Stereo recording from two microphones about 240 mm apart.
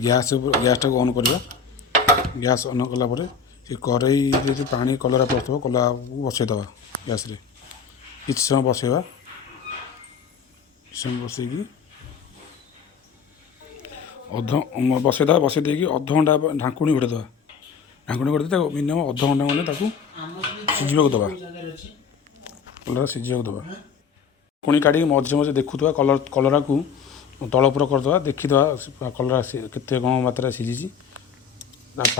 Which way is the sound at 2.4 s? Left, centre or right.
Centre.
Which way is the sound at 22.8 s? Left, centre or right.
Left.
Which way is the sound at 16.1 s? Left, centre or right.
Centre.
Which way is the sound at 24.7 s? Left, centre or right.
Centre.